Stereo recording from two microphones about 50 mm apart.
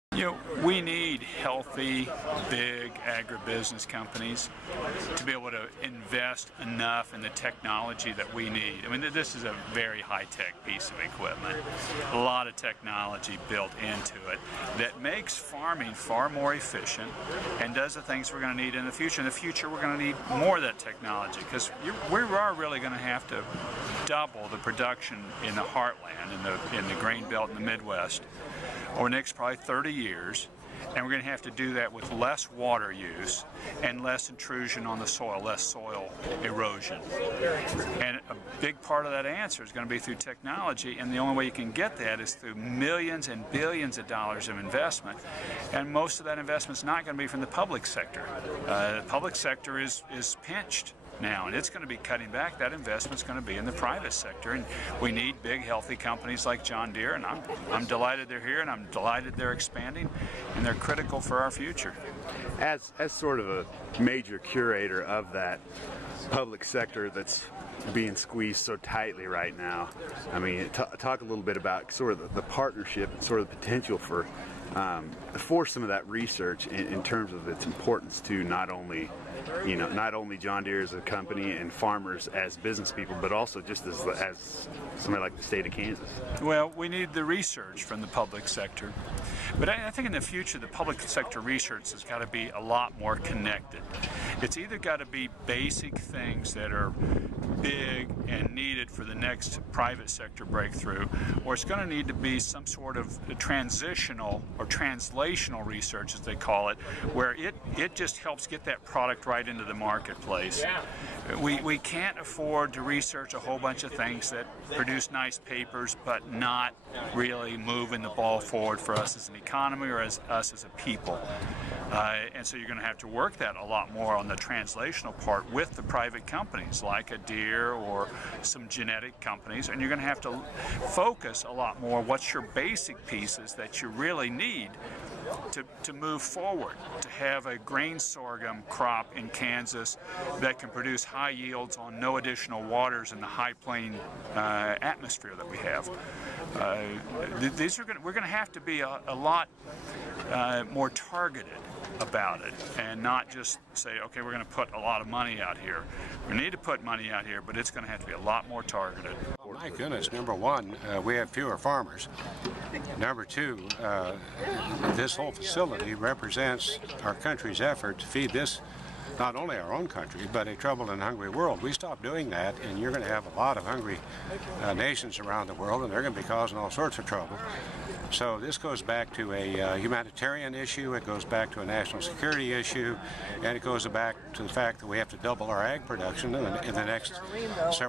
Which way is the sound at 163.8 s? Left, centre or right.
Centre.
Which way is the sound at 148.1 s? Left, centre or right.
Centre.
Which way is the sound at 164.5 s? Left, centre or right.
Right.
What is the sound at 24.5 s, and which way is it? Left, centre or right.
Speech, centre.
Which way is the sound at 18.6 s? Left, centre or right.
Centre.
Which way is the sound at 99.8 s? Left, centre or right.
Centre.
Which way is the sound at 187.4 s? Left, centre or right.
Centre.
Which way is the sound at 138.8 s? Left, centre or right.
Centre.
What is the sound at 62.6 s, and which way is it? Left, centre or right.
Speech, left.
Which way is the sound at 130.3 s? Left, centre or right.
Left.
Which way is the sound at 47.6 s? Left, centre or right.
Left.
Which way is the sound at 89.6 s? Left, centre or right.
Centre.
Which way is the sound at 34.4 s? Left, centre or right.
Centre.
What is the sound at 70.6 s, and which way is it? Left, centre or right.
Speech, left.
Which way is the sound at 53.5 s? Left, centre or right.
Centre.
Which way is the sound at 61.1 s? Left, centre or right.
Centre.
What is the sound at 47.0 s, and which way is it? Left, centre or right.
Speech, centre.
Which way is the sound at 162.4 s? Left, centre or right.
Right.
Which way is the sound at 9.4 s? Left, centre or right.
Centre.